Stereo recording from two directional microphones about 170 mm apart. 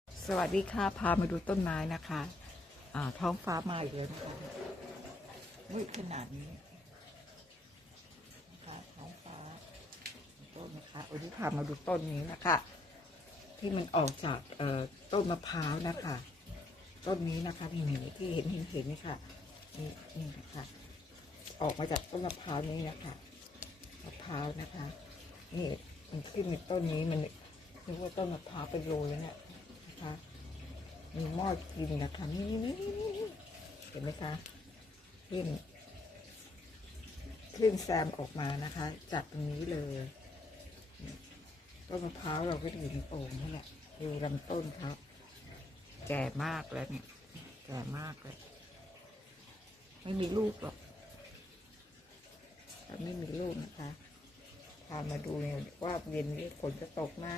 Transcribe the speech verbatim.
สวัสดีค่ะพามาดูต้นไม้นะคะอ่าท้องฟ้ามาอีกแล้วนะคะมืดขนาดนี้นะคะท้องฟ้าต้นนะคะวันนี้พามาดูต้นนี้นะคะที่มันออกจากเอ่อต้นมะพร้าวนะคะต้นนี้นะคะนี่นี่ที่เห็นเห็นเห็นนี่ค่ะนี่นี่นะคะออกมาจากต้นมะพร้าวนี้นะคะมะพร้าวนะคะนี่มันขึ้นในต้นนี้มันเรียกว่าต้นมะพร้าวเป็นโรยแล้วเนี่ยนะคะมีมอดกินนะคะนี่นี่เห็นไหมคะขึ้นขึ้นแซมออกมานะคะจากตรงนี้เลยต้นมะพร้าวเราก็อยู่ในโอ่งนี่แหละดูลำต้นครับแก่มากแล้วเนี่ยแก่มากเลยไม่มีลูกหรอกแต่ไม่มีลูกนะคะพามาดูเนี่ยว่าเย็นนี้ฝนจะตกไหม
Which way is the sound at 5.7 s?
40° right (ahead or behind).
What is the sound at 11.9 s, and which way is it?
A woman's voice, 5° left (ahead or behind).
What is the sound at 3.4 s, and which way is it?
Speech, 15° right (ahead or behind).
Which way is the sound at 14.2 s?
30° left (ahead or behind).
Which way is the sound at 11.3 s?
15° right (ahead or behind).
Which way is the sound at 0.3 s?
5° left (ahead or behind).